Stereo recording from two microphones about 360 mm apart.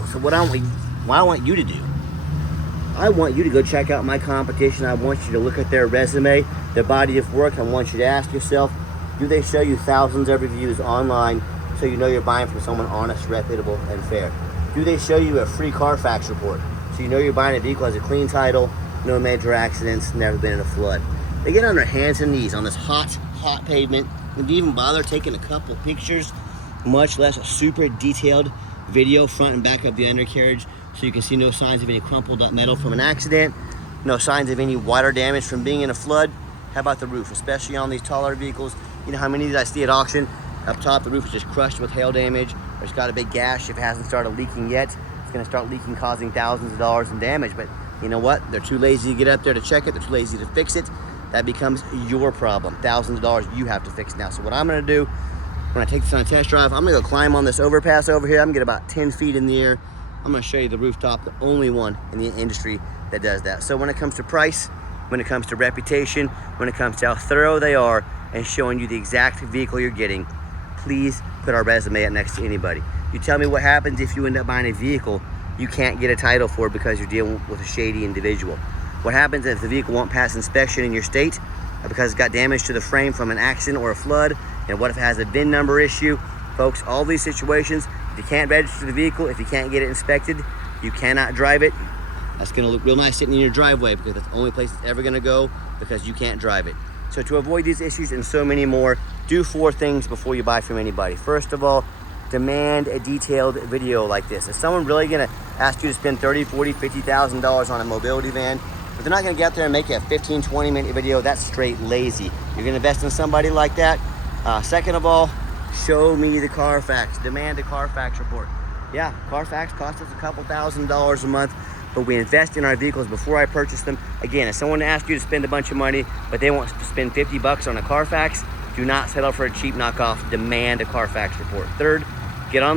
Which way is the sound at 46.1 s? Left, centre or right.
Centre.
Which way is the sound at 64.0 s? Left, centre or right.
Centre.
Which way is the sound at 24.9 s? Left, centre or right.
Centre.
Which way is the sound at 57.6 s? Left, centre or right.
Right.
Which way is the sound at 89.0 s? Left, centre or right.
Right.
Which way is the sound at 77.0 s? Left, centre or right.
Right.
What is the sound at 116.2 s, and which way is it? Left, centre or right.
Speech, centre.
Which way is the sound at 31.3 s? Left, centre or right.
Centre.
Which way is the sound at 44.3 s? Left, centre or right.
Centre.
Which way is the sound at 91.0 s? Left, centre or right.
Right.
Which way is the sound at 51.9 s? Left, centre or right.
Centre.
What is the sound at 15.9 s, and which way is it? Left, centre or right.
Speech, centre.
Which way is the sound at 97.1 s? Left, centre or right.
Centre.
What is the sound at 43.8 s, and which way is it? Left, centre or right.
Speech, centre.